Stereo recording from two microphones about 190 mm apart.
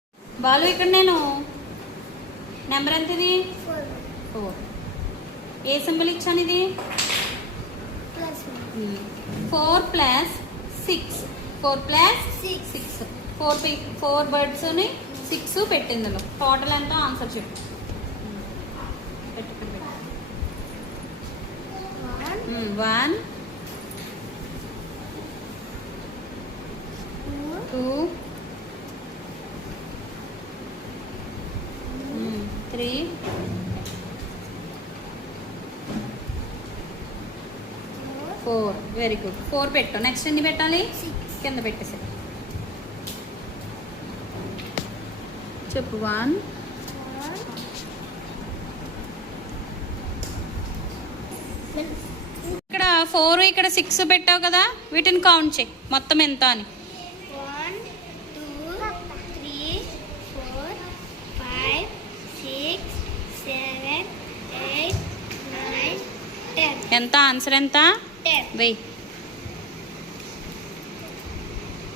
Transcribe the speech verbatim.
బాలు ఇక్కడ నేను నెంబర్ ఎంత ఇది ఫోర్ ఏ సింబల్ ఇచ్చాను ఇది four plus six four plus six four four birds ని సిక్స్ పెట్టిందిలో టోటల్ ఎంతో ఆన్సర్ చెప్పు one two three four very good four పెట్టు నెక్స్ట్ ఎన్ని పెట్టాలి కింద పెట్టేసి చెప్పు వన్ ఇక్కడ ఫోర్ ఇక్కడ సిక్స్ పెట్టావు కదా వీటిని కౌంట్ చేయి మొత్తం ఎంత అని ఎంత ఆన్సర్ ఎంత వెయ్యి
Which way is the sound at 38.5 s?
15° left (ahead or behind).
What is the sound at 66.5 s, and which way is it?
A woman's voice, 25° left (ahead or behind).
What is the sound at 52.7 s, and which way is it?
A woman's voice, 15° left (ahead or behind).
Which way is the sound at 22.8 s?
15° left (ahead or behind).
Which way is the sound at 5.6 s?
15° left (ahead or behind).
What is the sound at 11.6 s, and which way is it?
A woman's voice, 20° left (ahead or behind).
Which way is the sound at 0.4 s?
15° left (ahead or behind).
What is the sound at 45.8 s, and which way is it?
A woman's voice, 10° left (ahead or behind).